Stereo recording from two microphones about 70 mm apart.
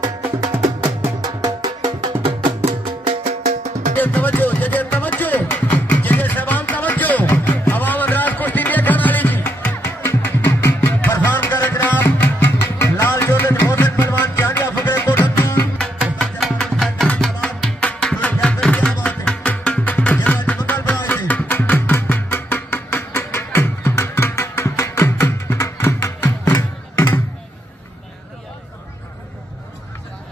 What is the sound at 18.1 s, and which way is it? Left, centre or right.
Music, left.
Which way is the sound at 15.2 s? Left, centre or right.
Left.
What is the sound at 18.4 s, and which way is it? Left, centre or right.
Music, centre.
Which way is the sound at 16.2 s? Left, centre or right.
Centre.